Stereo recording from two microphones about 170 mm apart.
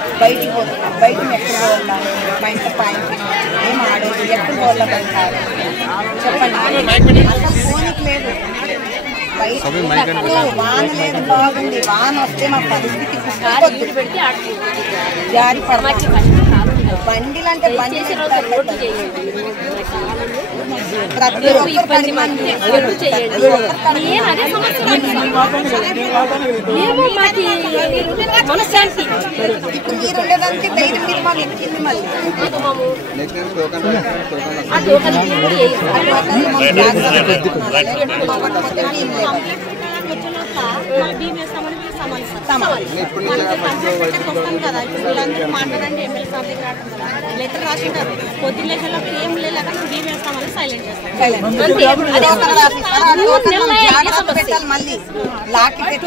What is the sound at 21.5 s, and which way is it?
Speech, 25° right (ahead or behind).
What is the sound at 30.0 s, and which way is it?
Speech, 25° right (ahead or behind).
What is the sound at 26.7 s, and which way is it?
Speech, 10° right (ahead or behind).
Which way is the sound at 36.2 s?
30° right (ahead or behind).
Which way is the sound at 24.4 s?
10° right (ahead or behind).